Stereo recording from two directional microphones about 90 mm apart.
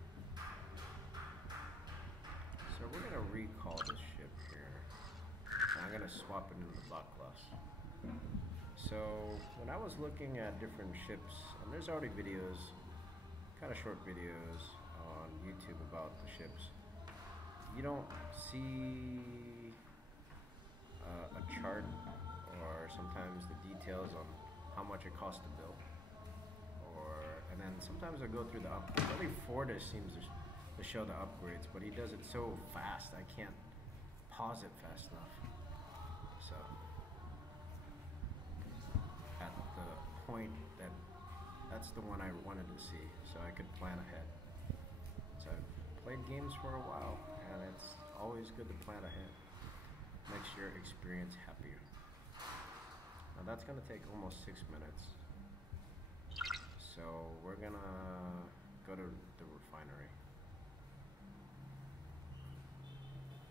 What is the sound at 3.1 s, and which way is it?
Music, 15° right (ahead or behind).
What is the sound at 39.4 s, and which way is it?
Music, 15° right (ahead or behind).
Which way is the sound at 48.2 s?
15° right (ahead or behind).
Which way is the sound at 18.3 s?
20° right (ahead or behind).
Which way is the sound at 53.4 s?
15° right (ahead or behind).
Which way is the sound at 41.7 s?
20° right (ahead or behind).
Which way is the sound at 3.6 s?
Centre (ahead or behind).